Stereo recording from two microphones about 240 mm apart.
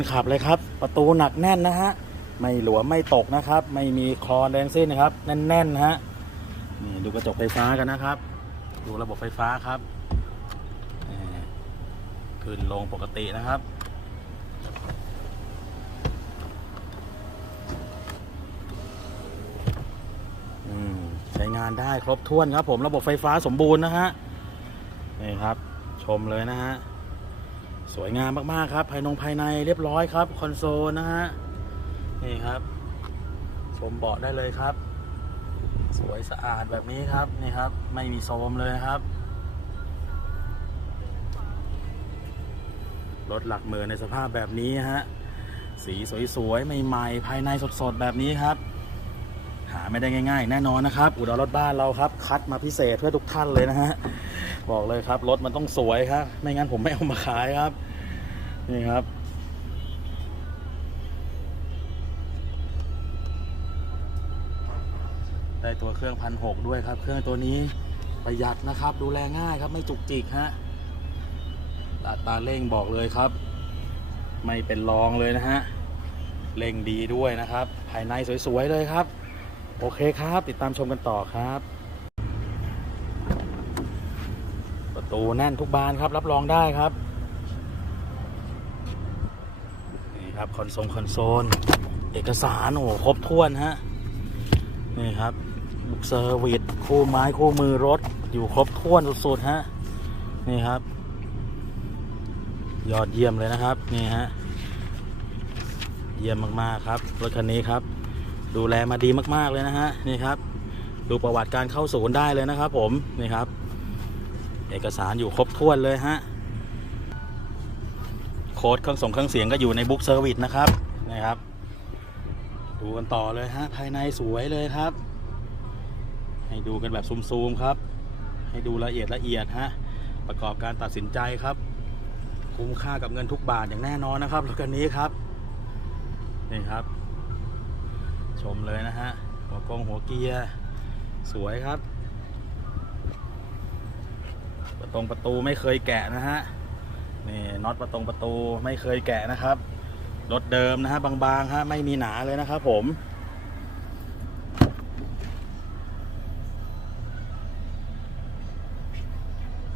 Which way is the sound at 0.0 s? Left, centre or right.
Centre.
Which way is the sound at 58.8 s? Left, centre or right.
Centre.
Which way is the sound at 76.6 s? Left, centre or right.
Centre.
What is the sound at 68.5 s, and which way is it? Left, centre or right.
Speech, centre.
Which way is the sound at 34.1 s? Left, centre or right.
Centre.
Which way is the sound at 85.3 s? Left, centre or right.
Centre.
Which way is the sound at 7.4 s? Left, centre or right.
Centre.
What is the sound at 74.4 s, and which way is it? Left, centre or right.
Speech, left.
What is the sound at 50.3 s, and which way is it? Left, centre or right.
A man's voice, centre.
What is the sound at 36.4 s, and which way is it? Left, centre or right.
Speech, centre.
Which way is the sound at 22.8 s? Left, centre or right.
Centre.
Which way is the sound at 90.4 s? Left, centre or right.
Centre.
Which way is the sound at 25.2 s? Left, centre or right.
Centre.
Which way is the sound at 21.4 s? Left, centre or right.
Centre.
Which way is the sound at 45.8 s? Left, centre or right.
Centre.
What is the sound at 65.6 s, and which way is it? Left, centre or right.
Speech, centre.